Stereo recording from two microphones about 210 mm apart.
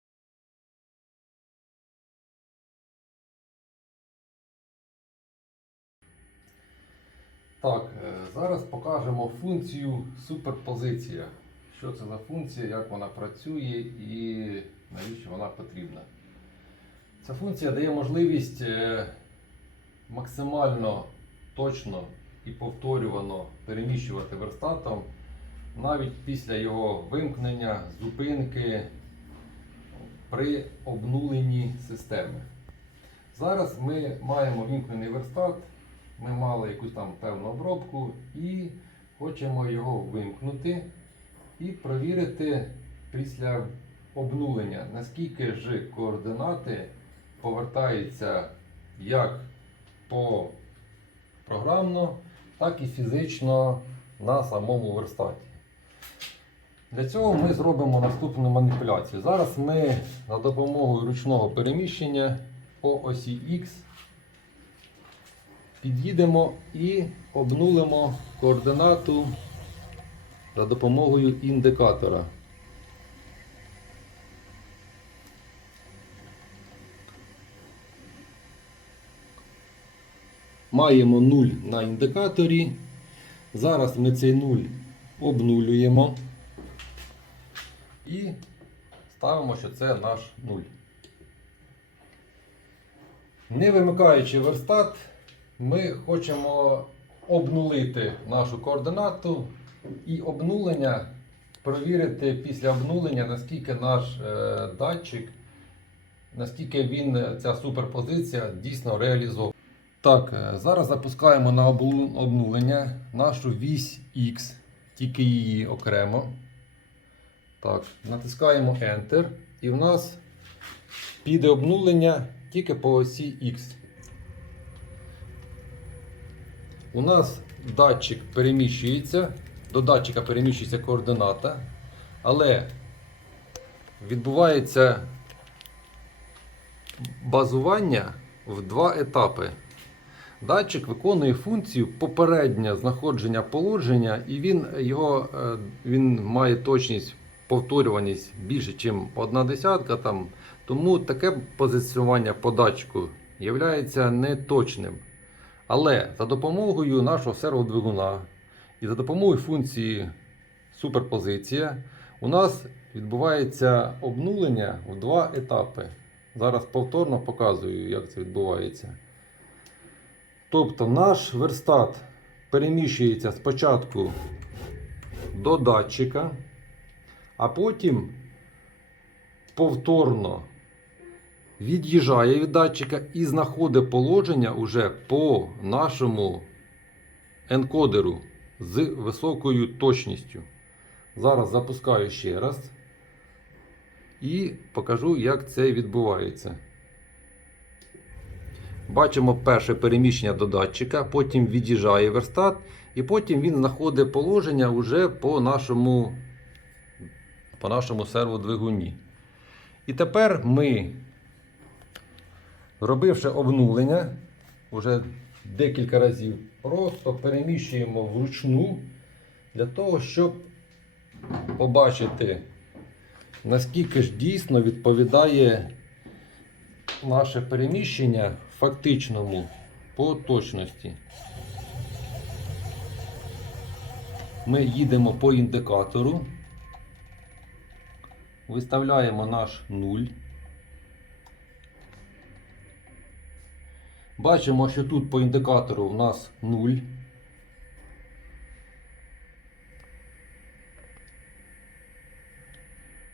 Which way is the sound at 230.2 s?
30° left (ahead or behind).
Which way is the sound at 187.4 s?
5° right (ahead or behind).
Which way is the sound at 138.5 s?
Centre (ahead or behind).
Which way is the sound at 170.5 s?
15° right (ahead or behind).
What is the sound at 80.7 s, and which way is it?
Speech, 30° left (ahead or behind).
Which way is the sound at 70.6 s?
40° left (ahead or behind).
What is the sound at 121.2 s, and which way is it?
Speech, 30° left (ahead or behind).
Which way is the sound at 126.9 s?
40° left (ahead or behind).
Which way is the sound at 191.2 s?
20° right (ahead or behind).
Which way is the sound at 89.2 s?
40° left (ahead or behind).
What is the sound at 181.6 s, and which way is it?
A man's voice, 10° right (ahead or behind).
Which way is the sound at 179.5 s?
20° right (ahead or behind).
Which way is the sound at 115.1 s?
40° left (ahead or behind).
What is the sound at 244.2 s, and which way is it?
Speech, 25° left (ahead or behind).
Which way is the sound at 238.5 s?
20° left (ahead or behind).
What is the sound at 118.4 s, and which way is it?
Speech, 40° left (ahead or behind).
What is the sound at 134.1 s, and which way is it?
Speech, centre (ahead or behind).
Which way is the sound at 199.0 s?
5° right (ahead or behind).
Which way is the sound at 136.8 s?
5° right (ahead or behind).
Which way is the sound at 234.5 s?
30° left (ahead or behind).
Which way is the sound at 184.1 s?
5° right (ahead or behind).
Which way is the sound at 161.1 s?
10° right (ahead or behind).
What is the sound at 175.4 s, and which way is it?
Speech, 10° right (ahead or behind).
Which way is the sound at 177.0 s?
20° right (ahead or behind).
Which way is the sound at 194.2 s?
5° right (ahead or behind).